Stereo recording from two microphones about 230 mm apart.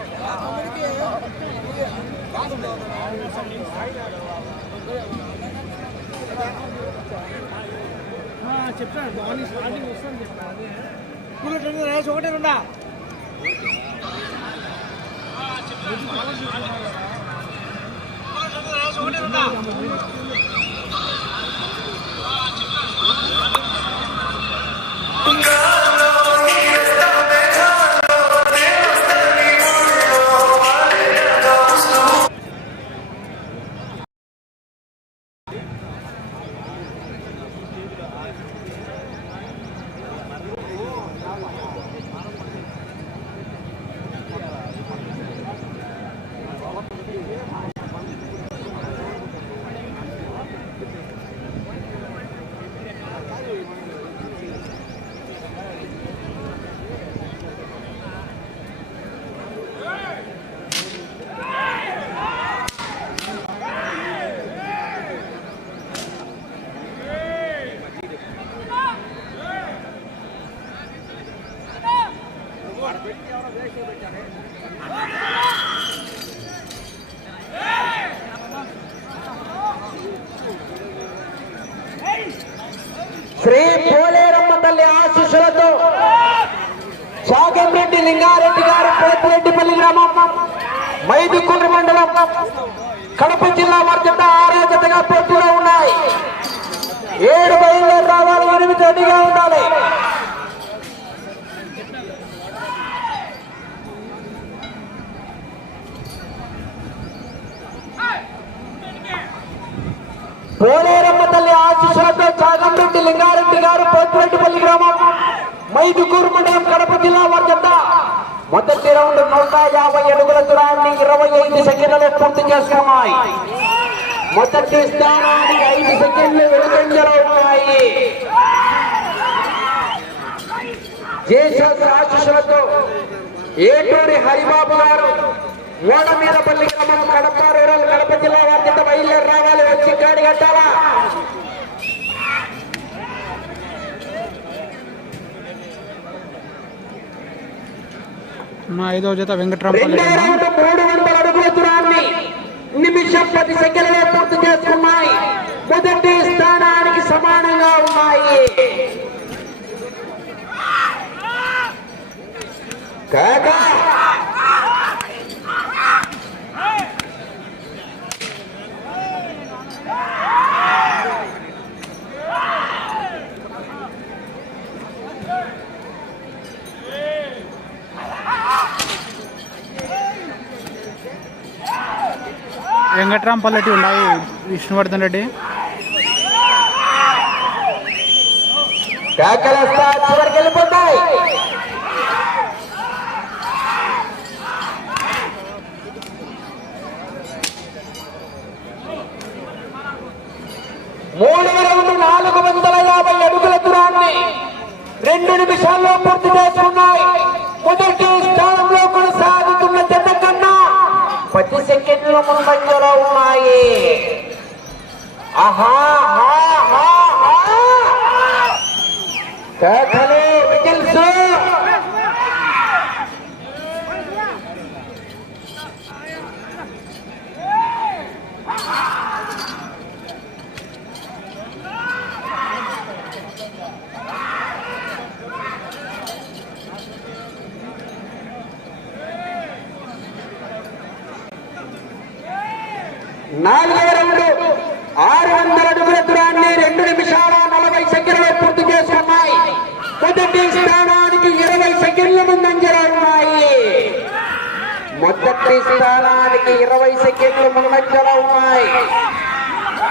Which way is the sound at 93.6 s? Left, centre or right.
Centre.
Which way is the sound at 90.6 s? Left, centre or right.
Centre.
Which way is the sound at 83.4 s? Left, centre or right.
Left.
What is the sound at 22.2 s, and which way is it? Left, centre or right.
Vehicle, centre.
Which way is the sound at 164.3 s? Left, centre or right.
Centre.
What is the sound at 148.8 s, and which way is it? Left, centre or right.
Speech, centre.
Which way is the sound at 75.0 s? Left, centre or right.
Centre.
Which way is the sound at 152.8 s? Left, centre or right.
Left.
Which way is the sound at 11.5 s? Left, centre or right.
Right.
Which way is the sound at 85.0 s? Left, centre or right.
Left.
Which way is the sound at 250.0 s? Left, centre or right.
Left.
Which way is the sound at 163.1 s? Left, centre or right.
Left.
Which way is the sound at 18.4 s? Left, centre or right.
Centre.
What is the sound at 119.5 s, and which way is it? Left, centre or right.
A man's voice, centre.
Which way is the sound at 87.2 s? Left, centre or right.
Centre.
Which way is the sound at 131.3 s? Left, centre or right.
Left.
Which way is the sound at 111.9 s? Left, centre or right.
Centre.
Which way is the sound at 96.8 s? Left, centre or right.
Centre.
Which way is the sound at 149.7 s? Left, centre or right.
Left.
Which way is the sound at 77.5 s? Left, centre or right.
Centre.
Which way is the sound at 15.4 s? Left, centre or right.
Centre.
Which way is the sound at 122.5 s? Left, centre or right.
Centre.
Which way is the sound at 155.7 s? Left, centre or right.
Left.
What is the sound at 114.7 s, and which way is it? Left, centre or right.
A man's voice, centre.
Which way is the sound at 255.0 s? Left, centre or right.
Left.